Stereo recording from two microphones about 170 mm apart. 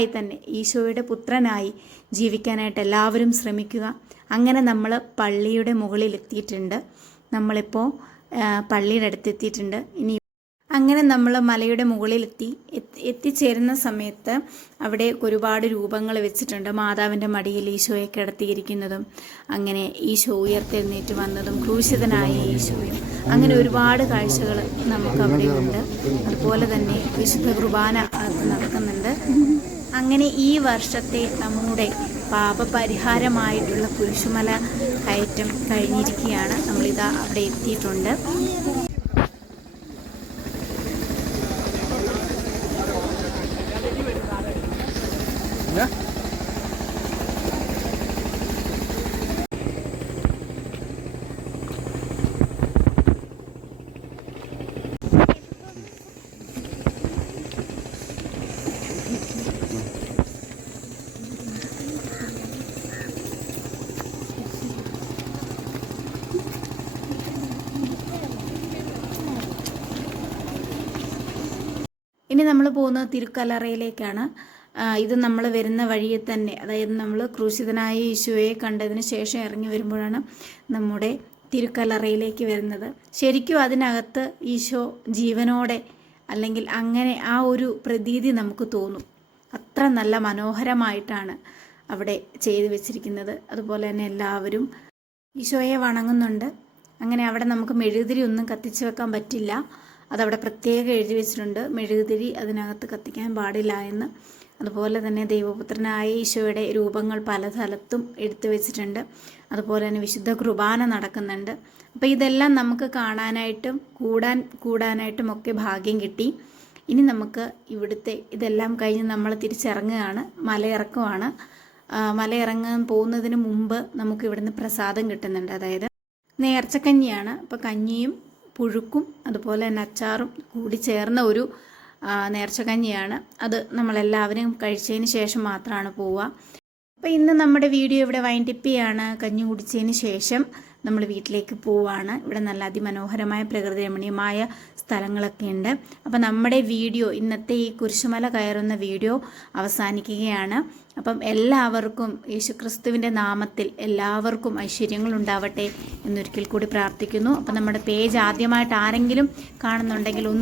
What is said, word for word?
തന്നെ ഈശോയുടെ പുത്രനായി ജീവിക്കാനായിട്ട് എല്ലാവരും ശ്രമിക്കുക. അങ്ങനെ നമ്മൾ പള്ളിയുടെ മുകളിൽ എത്തിയിട്ടുണ്ട്. നമ്മളിപ്പോൾ പള്ളിയുടെ അടുത്തെത്തിയിട്ടുണ്ട്. ഇനി അങ്ങനെ നമ്മൾ മലയുടെ മുകളിലെത്തി എത്തിച്ചേരുന്ന സമയത്ത് അവിടെ ഒരുപാട് രൂപങ്ങൾ വെച്ചിട്ടുണ്ട്. മാതാവിൻ്റെ മടിയിൽ ഈശോയെ കിടത്തിയിരിക്കുന്നതും, അങ്ങനെ ഈശോ ഉയർത്തെഴുന്നേറ്റ് വന്നതും, ക്രൂശിതനായ ഈശോയും, അങ്ങനെ ഒരുപാട് കാഴ്ചകൾ നമുക്ക് അവിടെ ഉണ്ട്. അതുപോലെ തന്നെ വിശുദ്ധ കുർബാന നടക്കുന്നുണ്ട്. അങ്ങനെ ഈ വർഷത്തെ നമ്മുടെ പാപപരിഹാരമായിട്ടുള്ള കുരിശുമല കയറ്റം കഴിഞ്ഞിരിക്കുകയാണ്. നമ്മളിതാ അവിടെ എത്തിയിട്ടുണ്ട്. ഇനി നമ്മൾ പോകുന്നത് തിരുക്കല്ലറയിലേക്കാണ്. ഇത് നമ്മൾ വരുന്ന വഴിയെ തന്നെ, അതായത് നമ്മൾ ക്രൂശിതനായ ഈശോയെ കണ്ടതിന് ശേഷം ഇറങ്ങി വരുമ്പോഴാണ് നമ്മുടെ തിരുക്കല്ലറയിലേക്ക് വരുന്നത്. ശരിക്കും അതിനകത്ത് ഈശോ ജീവനോടെ, അല്ലെങ്കിൽ അങ്ങനെ ആ ഒരു പ്രതീതി നമുക്ക് തോന്നും. അത്ര നല്ല മനോഹരമായിട്ടാണ് അവിടെ ചെയ്തു വെച്ചിരിക്കുന്നത്. അതുപോലെ തന്നെ എല്ലാവരും ഈശോയെ വണങ്ങുന്നുണ്ട്. അങ്ങനെ അവിടെ നമുക്ക് മെഴുകുതിരി ഒന്നും കത്തിച്ച് വെക്കാൻ പറ്റില്ല. അതവിടെ പ്രത്യേകം എഴുതി വെച്ചിട്ടുണ്ട്, മെഴുകുതിരി അതിനകത്ത് കത്തിക്കാൻ പാടില്ല എന്ന്. അതുപോലെ തന്നെ ദൈവപുത്രനായ ഈശോയുടെ രൂപങ്ങൾ പല സ്ഥലത്തും എടുത്തു വെച്ചിട്ടുണ്ട്. അതുപോലെ തന്നെ വിശുദ്ധ കുർബാന നടക്കുന്നുണ്ട്. അപ്പോൾ ഇതെല്ലാം നമുക്ക് കാണാനായിട്ടും കൂടാൻ കൂടാനായിട്ടും ഒക്കെ ഭാഗ്യം കിട്ടി. ഇനി നമുക്ക് ഇവിടുത്തെ ഇതെല്ലാം കഴിഞ്ഞ് നമ്മൾ തിരിച്ചിറങ്ങുകയാണ്, മലയിറക്കമാണ്. മലയിറങ്ങാൻ പോകുന്നതിന് മുമ്പ് നമുക്ക് ഇവിടുന്ന് പ്രസാദം കിട്ടുന്നുണ്ട്. അതായത് നേർച്ചക്കഞ്ഞിയാണ്. അപ്പോൾ കഞ്ഞിയും പുഴുക്കും അതുപോലെ തന്നെ അച്ചാറും കൂടി ചേർന്ന ഒരു നേർച്ചക്കഞ്ഞിയാണ്. അത് നമ്മളെല്ലാവരും കഴിച്ചതിന് ശേഷം മാത്രമാണ് പോവുക. അപ്പോൾ ഇന്ന് നമ്മുടെ വീഡിയോ ഇവിടെ വൈൻഡപ്പ് ചെയ്യാണ്. കഞ്ഞി കുടിച്ചതിന് ശേഷം നമ്മൾ വീട്ടിലേക്ക് പോവുകയാണ്. ഇവിടെ നല്ല അതിമനോഹരമായ പ്രകൃതി രമണീയമായ സ്ഥലങ്ങളൊക്കെ ഉണ്ട്. അപ്പോൾ നമ്മുടെ വീഡിയോ, ഇന്നത്തെ ഈ കുരിശുമല കയറുന്ന വീഡിയോ അവസാനിക്കുകയാണ്. അപ്പം എല്ലാവർക്കും യേശുക്രിസ്തുവിൻ്റെ നാമത്തിൽ എല്ലാവർക്കും ഐശ്വര്യങ്ങൾ ഉണ്ടാവട്ടെ എന്നൊരിക്കൽ കൂടി പ്രാർത്ഥിക്കുന്നു. അപ്പം നമ്മുടെ പേജ് ആദ്യമായിട്ട് ആരെങ്കിലും കാണുന്നുണ്ടെങ്കിൽ ഒന്ന്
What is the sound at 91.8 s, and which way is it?
A woman's voice, 10° right (ahead or behind).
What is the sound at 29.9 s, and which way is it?
A woman's voice, 5° right (ahead or behind).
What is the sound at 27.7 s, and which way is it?
A woman's voice, 15° right (ahead or behind).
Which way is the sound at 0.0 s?
10° right (ahead or behind).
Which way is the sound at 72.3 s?
10° right (ahead or behind).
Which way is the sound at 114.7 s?
10° right (ahead or behind).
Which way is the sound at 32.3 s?
10° right (ahead or behind).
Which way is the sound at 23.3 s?
10° right (ahead or behind).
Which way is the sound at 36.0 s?
5° right (ahead or behind).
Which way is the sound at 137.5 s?
5° right (ahead or behind).